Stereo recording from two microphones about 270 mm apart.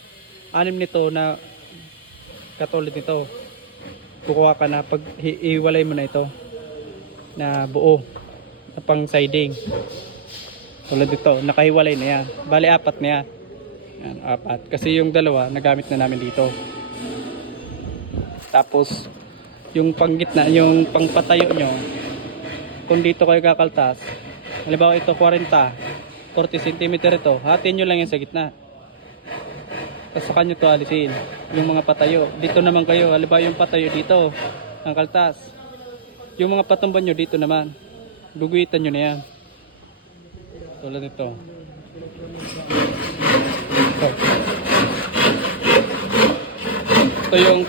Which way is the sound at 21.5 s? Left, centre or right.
Left.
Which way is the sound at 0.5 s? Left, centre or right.
Left.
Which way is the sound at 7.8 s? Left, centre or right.
Left.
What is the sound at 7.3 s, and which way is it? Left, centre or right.
A man's voice, left.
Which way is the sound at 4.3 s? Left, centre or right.
Left.